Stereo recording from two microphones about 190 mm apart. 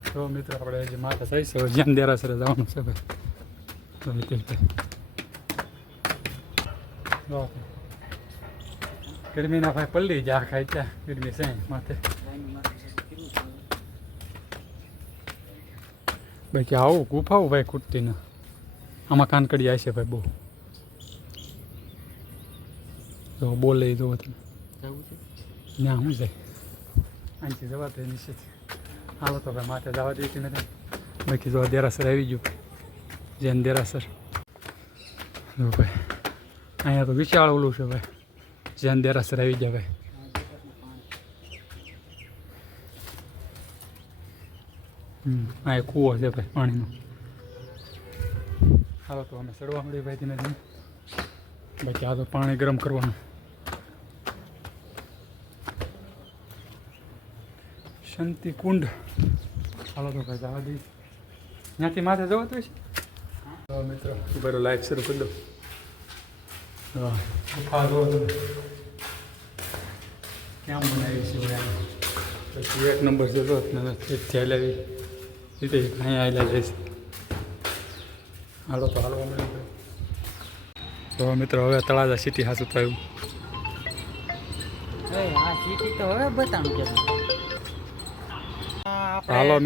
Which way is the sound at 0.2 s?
5° right (ahead or behind).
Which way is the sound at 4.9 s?
65° right (ahead or behind).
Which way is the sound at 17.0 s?
5° left (ahead or behind).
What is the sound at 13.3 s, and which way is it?
Chop, 45° right (ahead or behind).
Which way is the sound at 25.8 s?
30° left (ahead or behind).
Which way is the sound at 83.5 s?
20° left (ahead or behind).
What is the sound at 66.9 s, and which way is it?
Speech, 5° left (ahead or behind).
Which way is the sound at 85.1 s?
30° left (ahead or behind).